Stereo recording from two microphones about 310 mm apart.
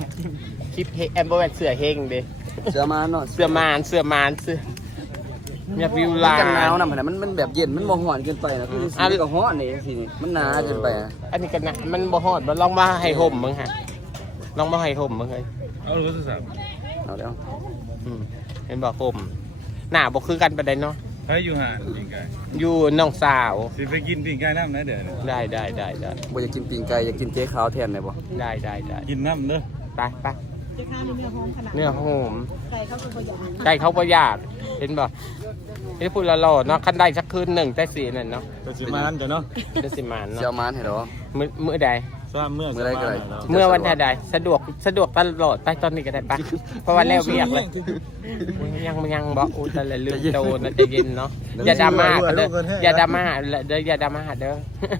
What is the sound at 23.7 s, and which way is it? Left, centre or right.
Speech, right.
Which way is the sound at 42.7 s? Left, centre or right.
Centre.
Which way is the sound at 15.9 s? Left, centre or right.
Right.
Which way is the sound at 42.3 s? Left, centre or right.
Centre.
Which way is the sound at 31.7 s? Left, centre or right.
Centre.